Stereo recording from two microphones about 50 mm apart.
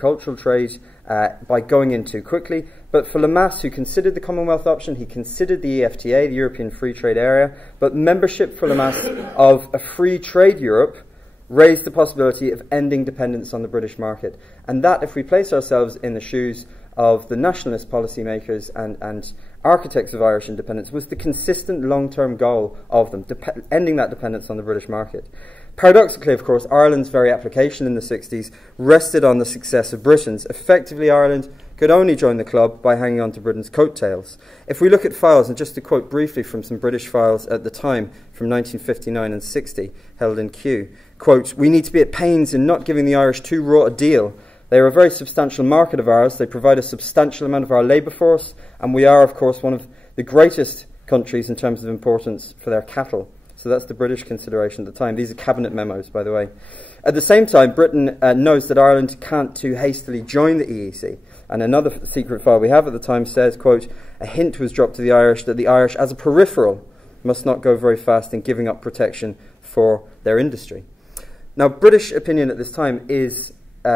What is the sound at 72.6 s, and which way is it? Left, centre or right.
Speech, left.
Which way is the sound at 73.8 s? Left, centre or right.
Centre.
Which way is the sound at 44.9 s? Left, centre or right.
Left.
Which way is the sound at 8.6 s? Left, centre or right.
Left.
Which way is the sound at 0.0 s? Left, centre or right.
Left.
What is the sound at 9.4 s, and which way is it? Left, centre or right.
A man's voice, left.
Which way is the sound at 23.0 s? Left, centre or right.
Left.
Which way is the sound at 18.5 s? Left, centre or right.
Centre.